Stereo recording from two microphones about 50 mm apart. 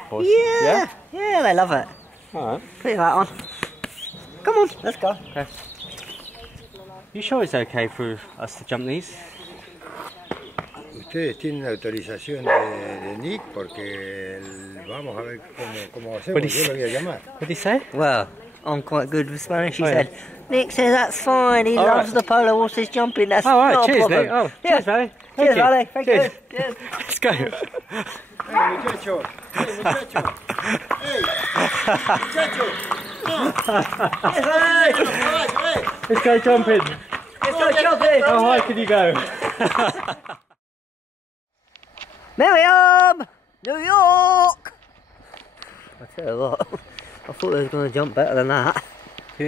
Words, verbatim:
Yeah, yeah, yeah, they love it. Alright. Put that on. Come on, let's go. Okay. You sure it's okay for us to jump these? Ustedes tienen autorización de, de Nick porque el, vamos a ver cómo, cómo hacemos. Yo lo voy a llamar. What did he say? Well, I'm quite good with Spanish. He oh, said, yeah. Nick says that's fine. He All loves right. the polar horses jumping. That's oh, right. not cheers, a problem. Nick. Oh, yeah. Cheers, Valley. Thank cheers, Valley. Thank cheers. you. Cheers. Let's go. Hey, muchacho. Hey, muchacho. Hey, muchacho. Yes, hey. Let's go jumping. Let's go jumping. How high can you go? Miriam! New York! I tell you what, I thought they was going to jump better than that.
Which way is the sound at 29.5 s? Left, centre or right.
Centre.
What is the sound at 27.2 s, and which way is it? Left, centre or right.
Speech, centre.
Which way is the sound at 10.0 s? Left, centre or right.
Left.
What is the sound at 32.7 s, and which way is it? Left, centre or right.
Speech, left.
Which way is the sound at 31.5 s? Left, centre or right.
Centre.